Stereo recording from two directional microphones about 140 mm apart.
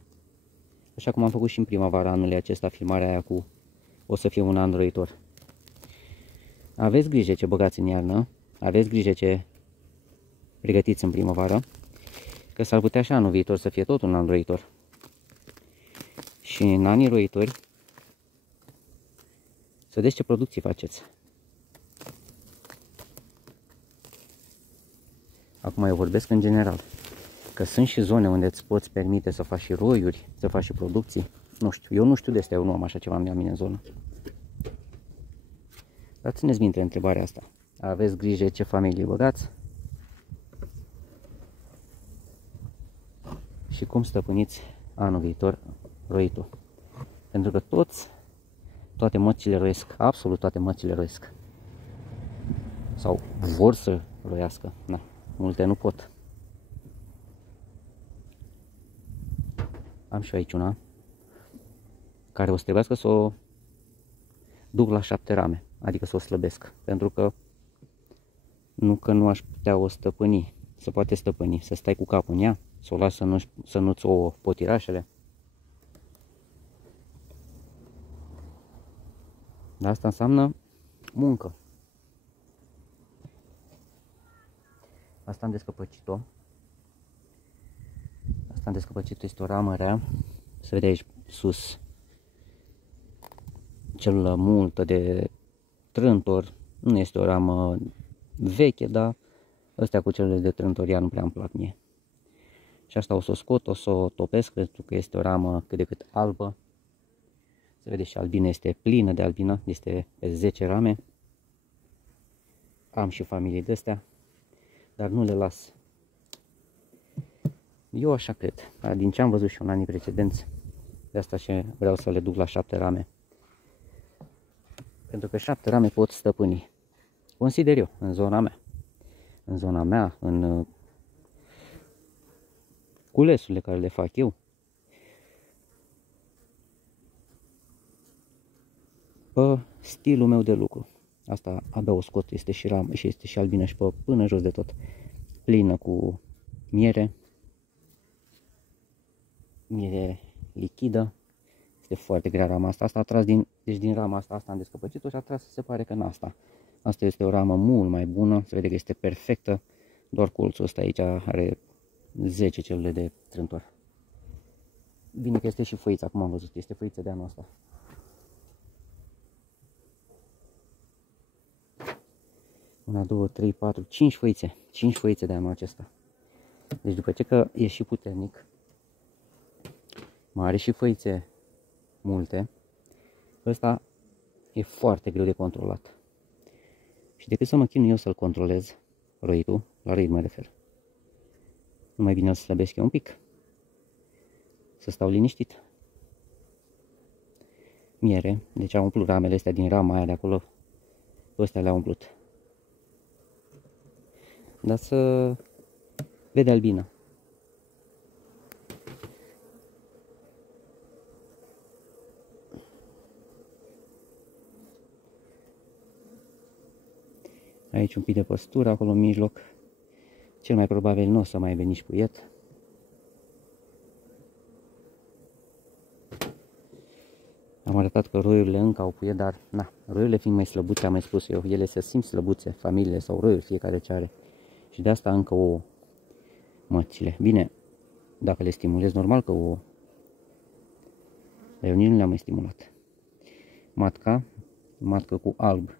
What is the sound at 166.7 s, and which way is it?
Speech, 30° left (ahead or behind).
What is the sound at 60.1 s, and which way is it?
Speech, 40° left (ahead or behind).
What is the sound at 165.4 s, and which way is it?
Speech, 40° left (ahead or behind).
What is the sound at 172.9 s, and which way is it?
Speech, 50° left (ahead or behind).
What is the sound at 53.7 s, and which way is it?
Speech, 40° left (ahead or behind).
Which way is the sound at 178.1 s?
25° left (ahead or behind).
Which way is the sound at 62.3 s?
45° left (ahead or behind).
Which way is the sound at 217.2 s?
60° left (ahead or behind).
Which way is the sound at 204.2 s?
45° left (ahead or behind).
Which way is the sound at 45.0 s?
35° left (ahead or behind).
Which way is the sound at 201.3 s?
60° left (ahead or behind).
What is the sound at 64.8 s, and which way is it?
Speech, 35° left (ahead or behind).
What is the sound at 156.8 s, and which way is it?
Speech, 60° left (ahead or behind).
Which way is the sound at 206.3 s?
55° left (ahead or behind).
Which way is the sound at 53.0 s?
25° left (ahead or behind).